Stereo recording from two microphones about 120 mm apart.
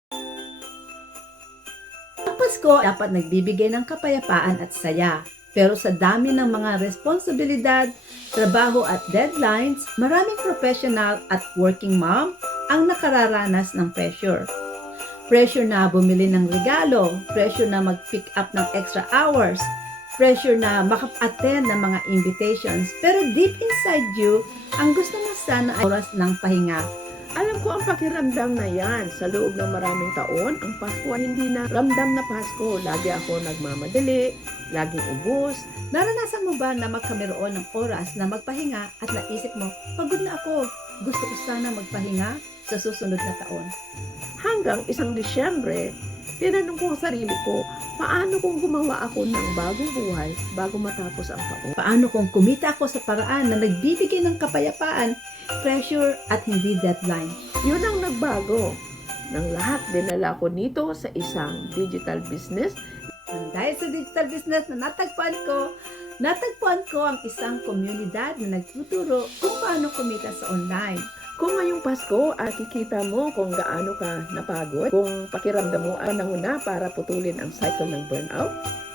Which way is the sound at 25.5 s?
15° right (ahead or behind).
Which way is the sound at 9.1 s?
15° right (ahead or behind).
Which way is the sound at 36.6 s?
15° right (ahead or behind).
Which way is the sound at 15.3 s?
20° right (ahead or behind).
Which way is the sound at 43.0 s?
15° right (ahead or behind).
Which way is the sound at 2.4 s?
15° right (ahead or behind).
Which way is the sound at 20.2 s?
20° right (ahead or behind).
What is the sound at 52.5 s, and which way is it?
Speech, 20° right (ahead or behind).